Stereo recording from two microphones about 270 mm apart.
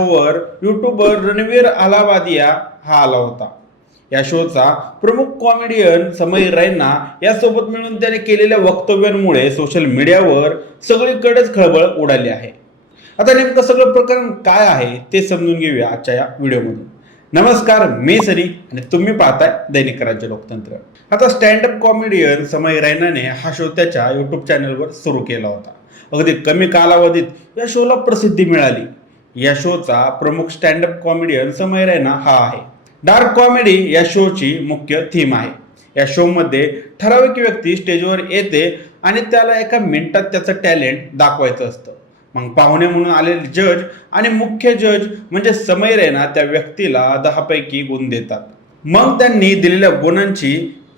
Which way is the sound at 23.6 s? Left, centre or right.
Left.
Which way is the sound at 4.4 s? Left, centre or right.
Left.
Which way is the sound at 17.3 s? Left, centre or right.
Left.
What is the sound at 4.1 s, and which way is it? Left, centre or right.
Speech, left.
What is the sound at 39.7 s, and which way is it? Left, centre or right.
Speech, left.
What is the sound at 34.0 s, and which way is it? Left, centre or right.
Speech, left.